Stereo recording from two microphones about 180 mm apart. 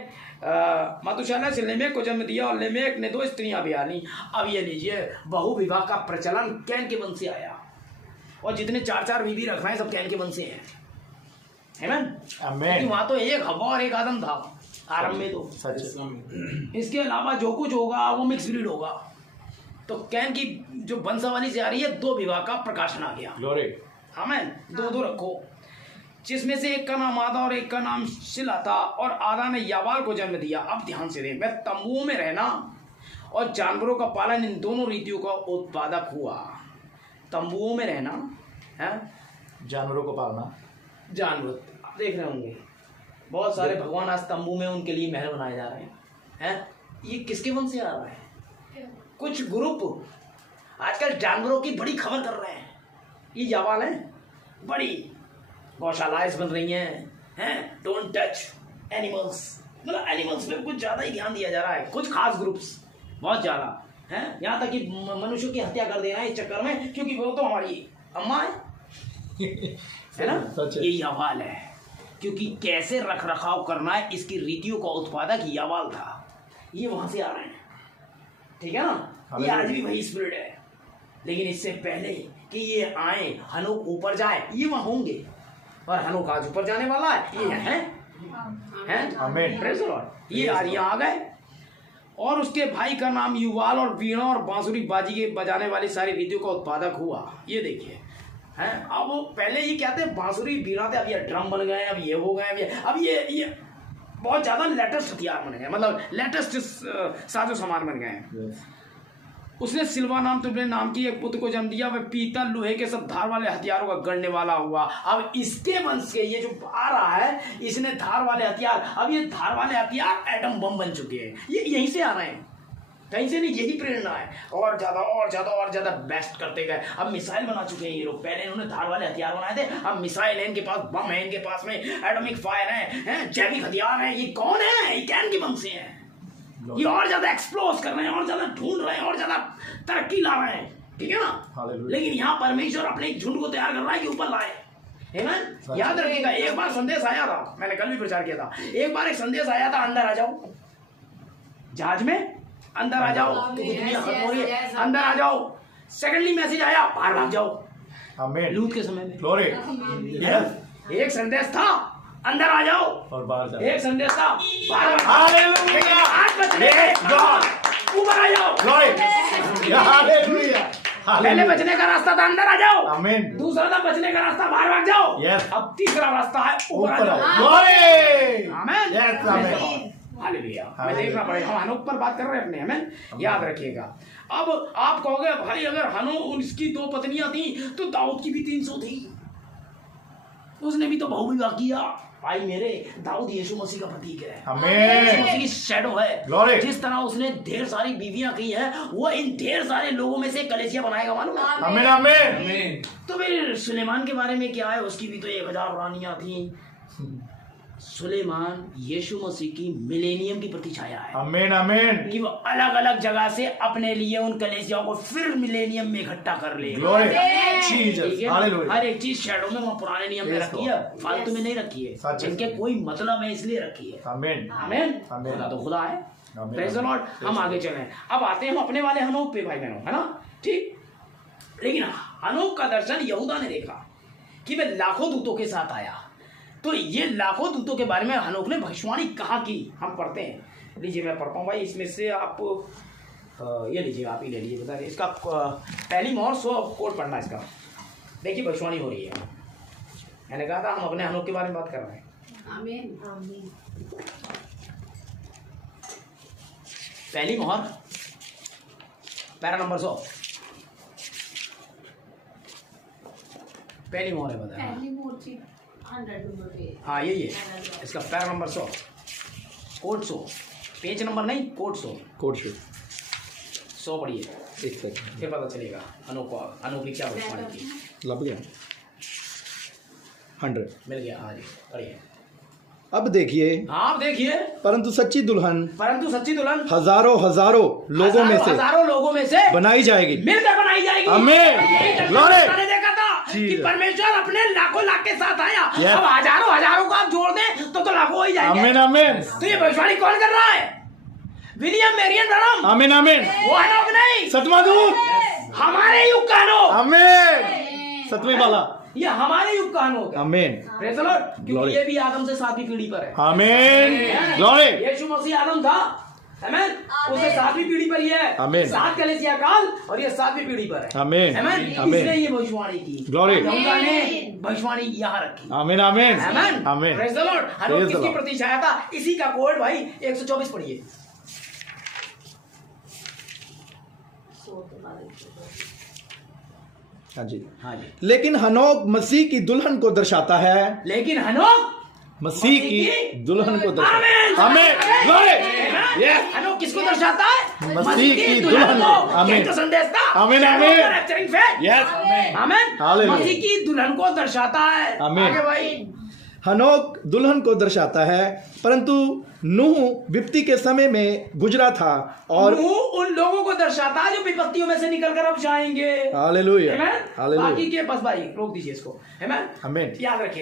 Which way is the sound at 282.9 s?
40° right (ahead or behind).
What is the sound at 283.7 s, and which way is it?
Speech, centre (ahead or behind).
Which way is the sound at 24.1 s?
Centre (ahead or behind).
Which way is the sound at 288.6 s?
Centre (ahead or behind).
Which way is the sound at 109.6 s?
5° right (ahead or behind).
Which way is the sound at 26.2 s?
Centre (ahead or behind).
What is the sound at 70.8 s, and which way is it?
Speech, centre (ahead or behind).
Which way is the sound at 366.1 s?
35° right (ahead or behind).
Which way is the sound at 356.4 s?
45° right (ahead or behind).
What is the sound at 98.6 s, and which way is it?
Speech, 15° left (ahead or behind).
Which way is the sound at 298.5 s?
30° right (ahead or behind).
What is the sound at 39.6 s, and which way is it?
A man's voice, 25° right (ahead or behind).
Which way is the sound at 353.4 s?
5° left (ahead or behind).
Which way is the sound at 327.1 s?
Centre (ahead or behind).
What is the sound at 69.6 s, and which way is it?
A man's voice, 25° right (ahead or behind).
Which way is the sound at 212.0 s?
10° left (ahead or behind).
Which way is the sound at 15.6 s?
25° right (ahead or behind).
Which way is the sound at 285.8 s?
5° left (ahead or behind).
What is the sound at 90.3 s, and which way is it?
Speech, centre (ahead or behind).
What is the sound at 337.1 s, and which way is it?
A man's voice, 40° right (ahead or behind).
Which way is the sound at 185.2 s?
Centre (ahead or behind).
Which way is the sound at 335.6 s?
55° right (ahead or behind).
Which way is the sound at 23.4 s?
30° right (ahead or behind).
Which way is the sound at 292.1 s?
20° right (ahead or behind).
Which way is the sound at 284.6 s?
35° right (ahead or behind).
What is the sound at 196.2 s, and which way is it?
Speech, 20° right (ahead or behind).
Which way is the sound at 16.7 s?
Centre (ahead or behind).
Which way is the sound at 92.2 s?
5° right (ahead or behind).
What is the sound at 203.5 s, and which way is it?
A woman's voice, 5° left (ahead or behind).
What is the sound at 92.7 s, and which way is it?
A man's voice, 5° right (ahead or behind).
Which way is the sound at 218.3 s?
20° right (ahead or behind).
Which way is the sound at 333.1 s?
60° right (ahead or behind).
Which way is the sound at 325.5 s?
35° right (ahead or behind).